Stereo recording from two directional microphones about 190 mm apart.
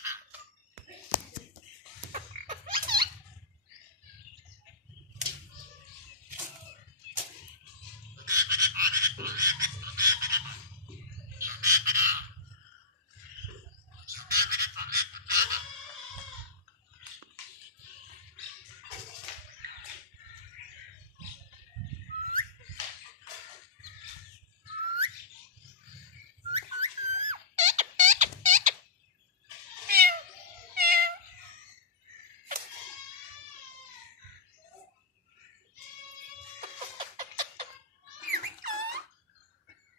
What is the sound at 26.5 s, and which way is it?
Squeak, 40° right (ahead or behind).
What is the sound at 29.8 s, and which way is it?
Cat, 55° right (ahead or behind).